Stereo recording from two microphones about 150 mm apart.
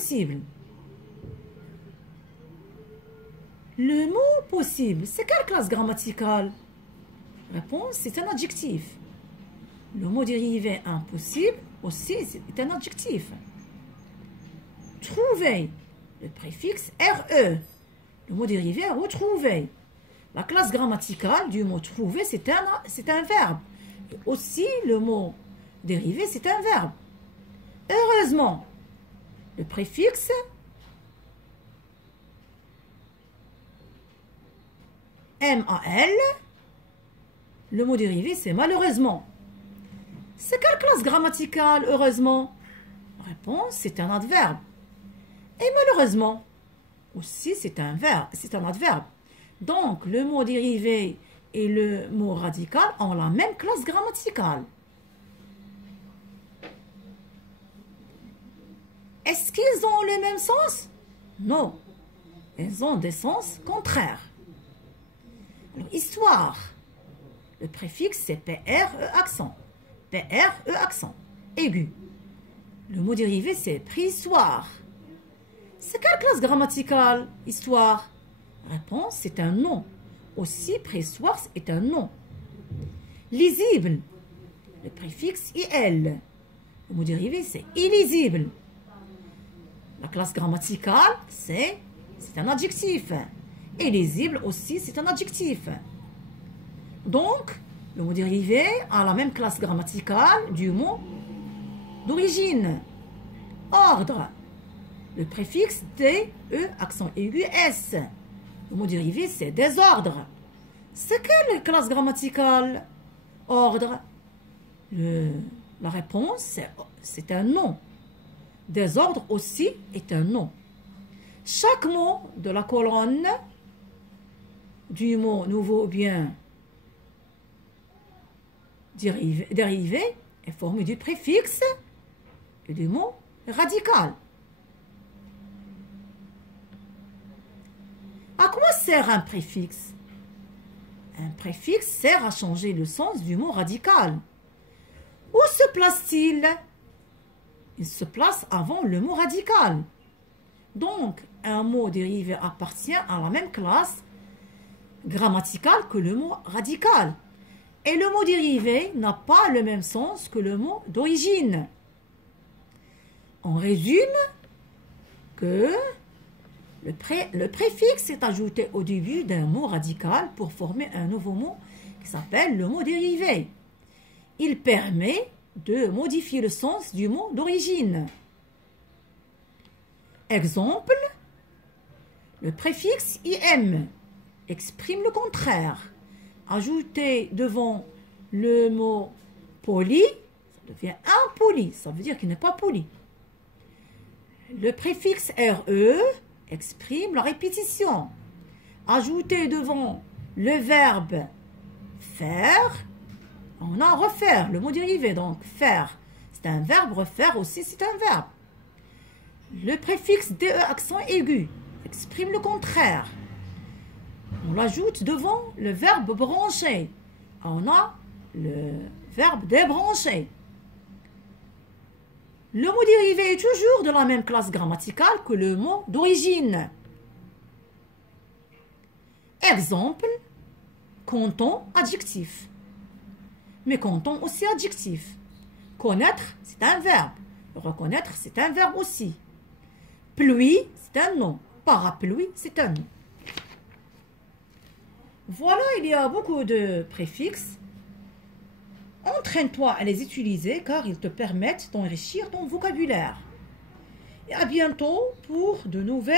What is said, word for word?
possible. Le mot possible, c'est quelle classe grammaticale? Réponse, c'est un adjectif. Le mot dérivé impossible aussi est un adjectif. Trouver, le préfixe R E. Le mot dérivé est retrouver. La classe grammaticale du mot trouver, c'est un, c'est un verbe. Et aussi, le mot dérivé, c'est un verbe. Heureusement, le préfixe M A L, le mot dérivé, c'est malheureusement. C'est quelle classe grammaticale, heureusement? Réponse, c'est un adverbe. Et malheureusement, aussi, c'est un verbe, c'est un adverbe. Donc, le mot dérivé et le mot radical ont la même classe grammaticale. Est-ce qu'ils ont le même sens? Non. Ils ont des sens contraires. Alors, histoire. Le préfixe, c'est P R E accent. P R E accent. Aigu. Le mot dérivé, c'est préhistoire. C'est quelle classe grammaticale, histoire? Réponse, c'est un nom. Aussi, préhistoire est un nom. Lisible. Le préfixe I L. Le mot dérivé, c'est illisible. La classe grammaticale, c'est un adjectif. Et lisible aussi, c'est un adjectif. Donc, le mot dérivé a la même classe grammaticale du mot d'origine. Ordre. Le préfixe D, E, accent aigu, S. Le mot dérivé, c'est désordre. C'est quelle classe grammaticale? Ordre. Le, la réponse, c'est un nom. Désordre aussi est un nom. Chaque mot de la colonne du mot nouveau ou bien dérivé, dérivé est formé du préfixe et du mot radical. À quoi sert un préfixe? Un préfixe sert à changer le sens du mot radical. Où se place-t-il? Il se place avant le mot radical. Donc, un mot dérivé appartient à la même classe grammaticale que le mot radical. Et le mot dérivé n'a pas le même sens que le mot d'origine. On résume que le, pré, le préfixe est ajouté au début d'un mot radical pour former un nouveau mot qui s'appelle le mot dérivé. Il permet de modifier le sens du mot d'origine. Exemple, le préfixe im exprime le contraire. Ajouté devant le mot poli, ça devient impoli, ça veut dire qu'il n'est pas poli. Le préfixe re exprime la répétition. Ajouté devant le verbe faire, on a refaire, le mot dérivé, donc faire. C'est un verbe, refaire aussi, c'est un verbe. Le préfixe de accent aigu exprime le contraire. On l'ajoute devant le verbe brancher. On a le verbe débrancher. Le mot dérivé est toujours de la même classe grammaticale que le mot d'origine. Exemple, content, adjectif. Mécontent aussi adjectif. Connaître, c'est un verbe. Reconnaître, c'est un verbe aussi. Pluie, c'est un nom. Parapluie, c'est un nom. Voilà, il y a beaucoup de préfixes. Entraîne-toi à les utiliser car ils te permettent d'enrichir ton vocabulaire. Et à bientôt pour de nouvelles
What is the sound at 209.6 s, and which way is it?
A woman's voice, 65° left (ahead or behind).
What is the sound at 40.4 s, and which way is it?
A woman's voice, 70° left (ahead or behind).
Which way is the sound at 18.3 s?
70° left (ahead or behind).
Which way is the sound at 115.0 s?
60° left (ahead or behind).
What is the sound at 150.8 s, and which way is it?
Speech, 65° left (ahead or behind).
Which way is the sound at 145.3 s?
65° left (ahead or behind).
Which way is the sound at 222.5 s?
70° left (ahead or behind).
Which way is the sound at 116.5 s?
70° left (ahead or behind).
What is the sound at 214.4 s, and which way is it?
A woman's voice, 65° left (ahead or behind).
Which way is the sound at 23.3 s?
70° left (ahead or behind).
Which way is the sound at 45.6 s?
70° left (ahead or behind).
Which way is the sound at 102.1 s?
75° left (ahead or behind).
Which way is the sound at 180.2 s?
70° left (ahead or behind).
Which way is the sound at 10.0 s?
70° left (ahead or behind).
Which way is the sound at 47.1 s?
65° left (ahead or behind).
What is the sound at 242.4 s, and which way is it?
Shuffling cards, 70° left (ahead or behind).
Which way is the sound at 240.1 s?
65° left (ahead or behind).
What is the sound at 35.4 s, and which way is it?
A woman's voice, 70° left (ahead or behind).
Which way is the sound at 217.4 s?
65° left (ahead or behind).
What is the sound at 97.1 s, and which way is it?
A woman's voice, 65° left (ahead or behind).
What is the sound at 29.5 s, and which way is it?
A woman's voice, 70° left (ahead or behind).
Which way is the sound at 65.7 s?
65° left (ahead or behind).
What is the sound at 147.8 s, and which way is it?
A woman's voice, 70° left (ahead or behind).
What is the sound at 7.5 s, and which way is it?
A woman's voice, 70° left (ahead or behind).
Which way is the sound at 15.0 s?
70° left (ahead or behind).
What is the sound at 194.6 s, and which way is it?
Speech, 65° left (ahead or behind).